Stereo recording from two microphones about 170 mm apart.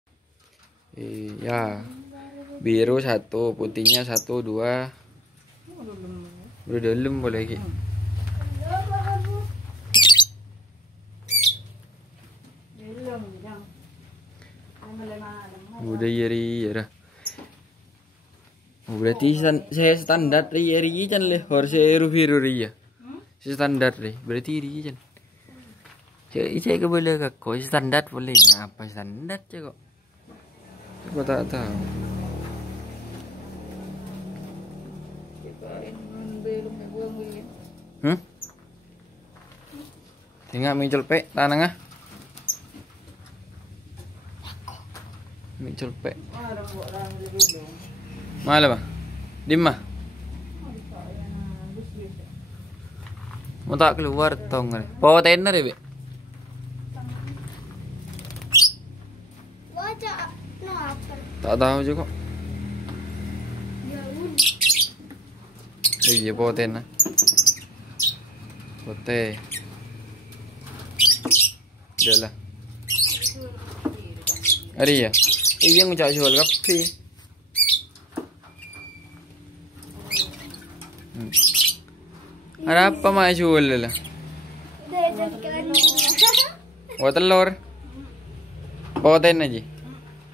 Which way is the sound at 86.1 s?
Centre (ahead or behind).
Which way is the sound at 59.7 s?
65° left (ahead or behind).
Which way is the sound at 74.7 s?
5° left (ahead or behind).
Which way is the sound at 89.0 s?
5° left (ahead or behind).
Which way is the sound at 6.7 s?
5° left (ahead or behind).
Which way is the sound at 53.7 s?
10° left (ahead or behind).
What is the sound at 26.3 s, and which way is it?
Speech, 5° left (ahead or behind).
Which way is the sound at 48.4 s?
5° left (ahead or behind).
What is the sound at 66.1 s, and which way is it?
Speech, 5° right (ahead or behind).